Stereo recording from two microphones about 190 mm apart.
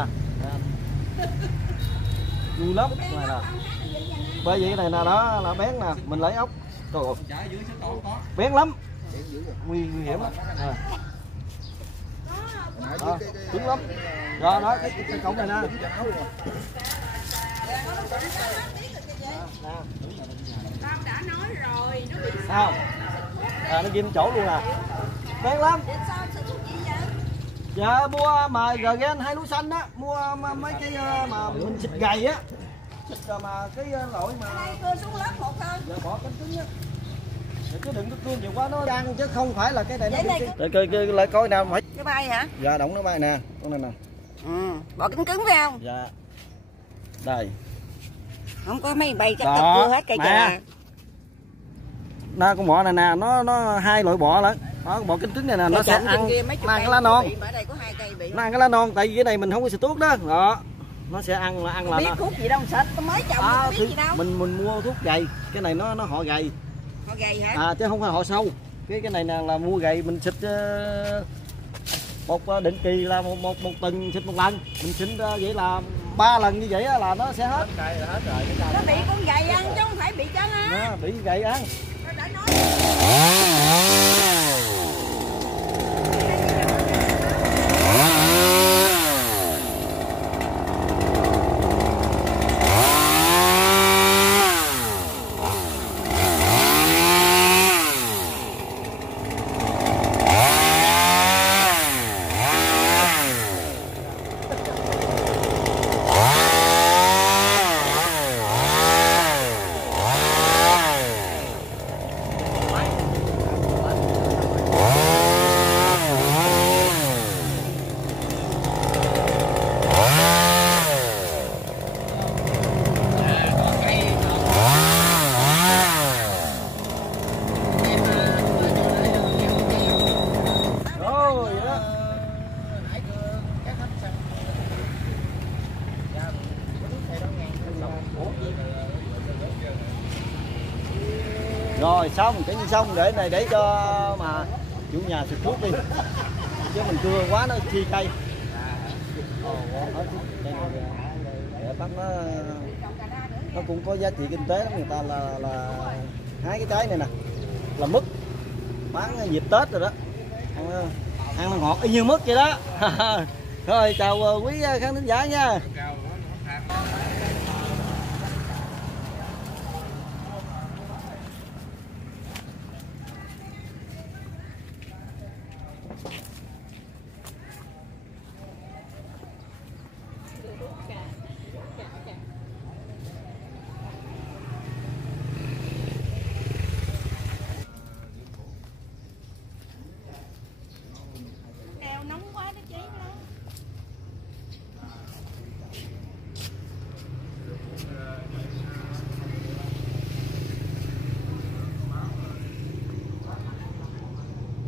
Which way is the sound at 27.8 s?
5° right (ahead or behind).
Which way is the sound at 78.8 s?
60° right (ahead or behind).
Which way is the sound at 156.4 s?
15° right (ahead or behind).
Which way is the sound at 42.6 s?
45° left (ahead or behind).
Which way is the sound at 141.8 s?
5° right (ahead or behind).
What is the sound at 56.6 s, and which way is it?
Speech, 10° right (ahead or behind).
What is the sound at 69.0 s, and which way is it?
Speech, 15° left (ahead or behind).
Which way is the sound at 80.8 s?
10° left (ahead or behind).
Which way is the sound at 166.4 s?
55° left (ahead or behind).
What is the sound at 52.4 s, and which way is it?
Speech, 10° right (ahead or behind).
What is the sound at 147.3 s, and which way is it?
Speech, 5° right (ahead or behind).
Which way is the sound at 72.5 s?
15° left (ahead or behind).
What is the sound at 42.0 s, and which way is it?
Speech, 10° right (ahead or behind).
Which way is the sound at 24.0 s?
10° right (ahead or behind).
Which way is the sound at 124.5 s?
5° right (ahead or behind).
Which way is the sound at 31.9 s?
Centre (ahead or behind).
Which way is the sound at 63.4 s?
15° left (ahead or behind).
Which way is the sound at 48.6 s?
30° left (ahead or behind).